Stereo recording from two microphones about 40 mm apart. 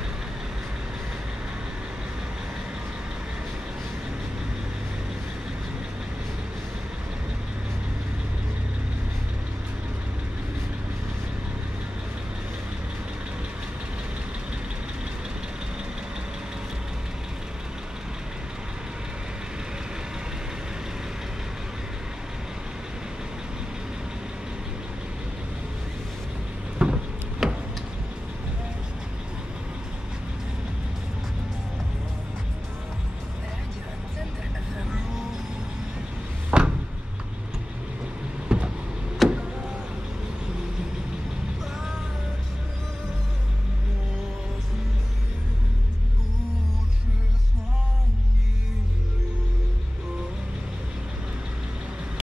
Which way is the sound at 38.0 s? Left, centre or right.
Right.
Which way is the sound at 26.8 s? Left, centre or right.
Right.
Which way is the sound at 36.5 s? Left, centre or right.
Right.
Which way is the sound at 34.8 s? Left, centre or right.
Centre.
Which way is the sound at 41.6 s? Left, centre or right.
Centre.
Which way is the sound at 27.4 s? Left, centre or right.
Centre.